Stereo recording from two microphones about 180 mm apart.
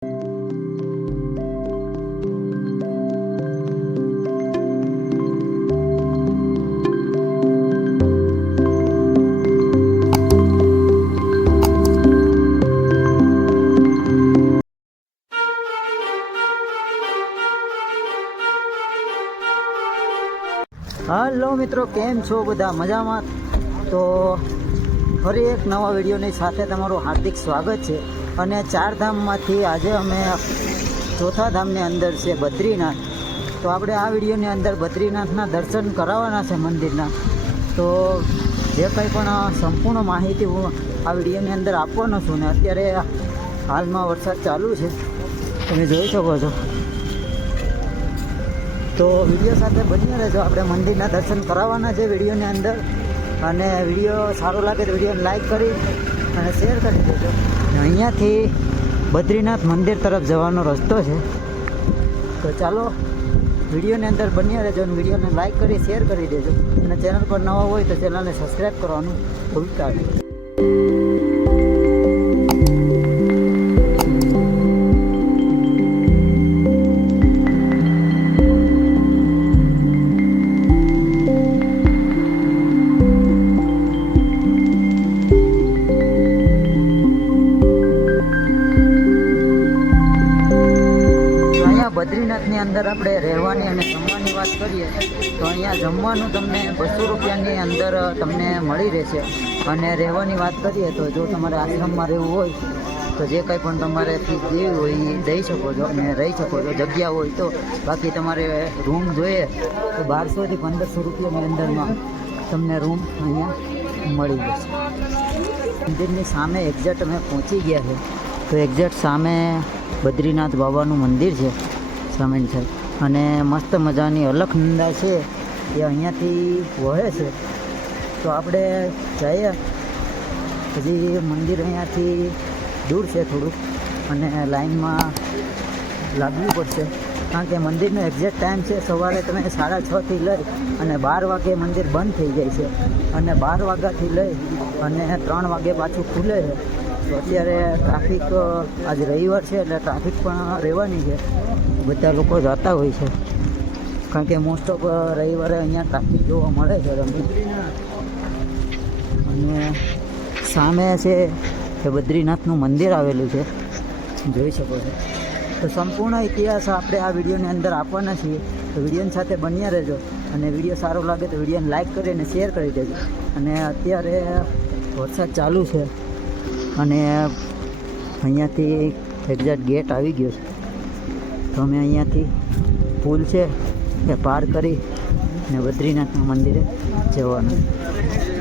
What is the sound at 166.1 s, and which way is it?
Speech, 15° right (ahead or behind).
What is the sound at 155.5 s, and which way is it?
Speech, 20° right (ahead or behind).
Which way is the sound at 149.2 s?
15° right (ahead or behind).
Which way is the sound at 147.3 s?
15° right (ahead or behind).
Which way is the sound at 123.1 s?
Centre (ahead or behind).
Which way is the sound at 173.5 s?
10° right (ahead or behind).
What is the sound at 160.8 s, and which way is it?
Speech, 15° right (ahead or behind).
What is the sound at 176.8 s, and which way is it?
Speech, 15° right (ahead or behind).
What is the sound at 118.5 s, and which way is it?
Speech, 5° right (ahead or behind).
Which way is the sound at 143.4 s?
10° right (ahead or behind).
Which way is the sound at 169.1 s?
15° right (ahead or behind).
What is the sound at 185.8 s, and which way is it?
Speech, 10° left (ahead or behind).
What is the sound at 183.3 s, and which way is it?
Speech, 10° left (ahead or behind).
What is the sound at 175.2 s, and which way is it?
Speech, 55° right (ahead or behind).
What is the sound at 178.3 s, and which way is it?
Speech, 15° right (ahead or behind).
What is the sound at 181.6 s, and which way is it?
Speech, 10° left (ahead or behind).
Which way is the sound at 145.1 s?
10° right (ahead or behind).